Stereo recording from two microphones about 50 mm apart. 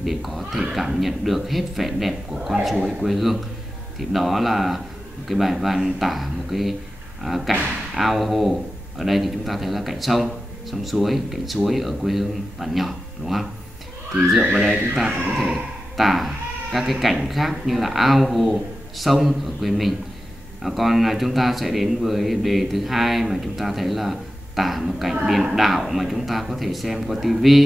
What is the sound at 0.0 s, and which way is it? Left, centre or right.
Speech, centre.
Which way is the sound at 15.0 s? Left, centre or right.
Centre.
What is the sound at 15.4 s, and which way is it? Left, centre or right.
A man's voice, centre.